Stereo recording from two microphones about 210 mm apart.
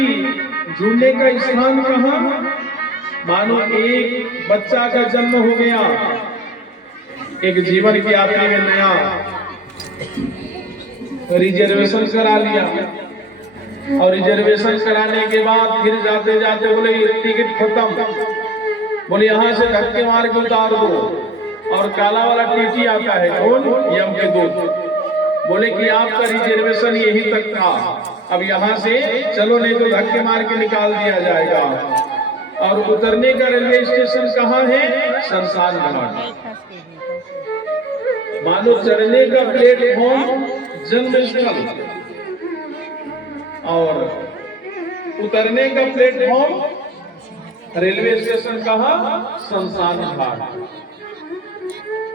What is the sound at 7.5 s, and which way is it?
Music, 45° left (ahead or behind).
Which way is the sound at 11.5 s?
40° left (ahead or behind).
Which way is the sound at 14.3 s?
55° left (ahead or behind).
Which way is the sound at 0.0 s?
45° left (ahead or behind).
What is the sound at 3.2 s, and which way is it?
Music, 45° left (ahead or behind).